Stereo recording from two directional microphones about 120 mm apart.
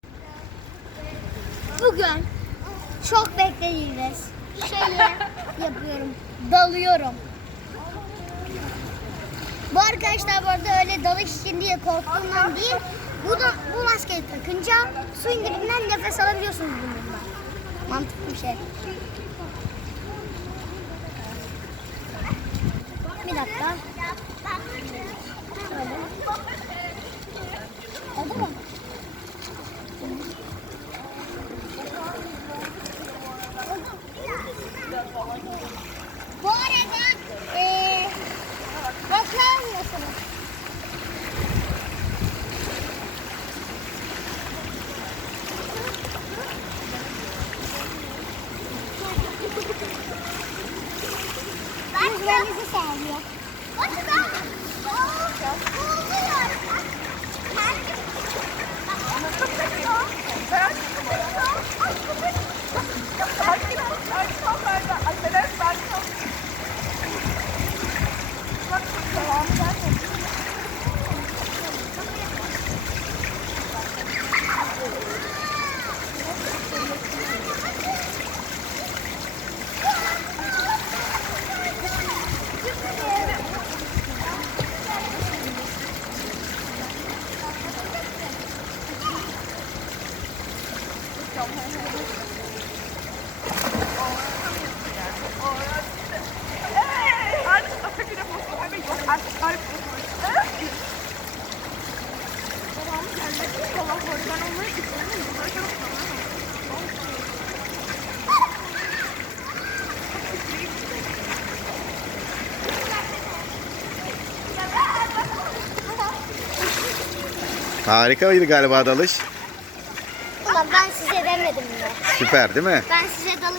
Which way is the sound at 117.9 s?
25° right (ahead or behind).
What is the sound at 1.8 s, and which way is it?
A child's voice, 35° right (ahead or behind).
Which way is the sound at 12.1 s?
30° right (ahead or behind).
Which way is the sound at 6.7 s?
30° right (ahead or behind).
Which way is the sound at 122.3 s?
25° right (ahead or behind).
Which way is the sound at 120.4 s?
30° left (ahead or behind).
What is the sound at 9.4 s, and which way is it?
A child's voice, 30° right (ahead or behind).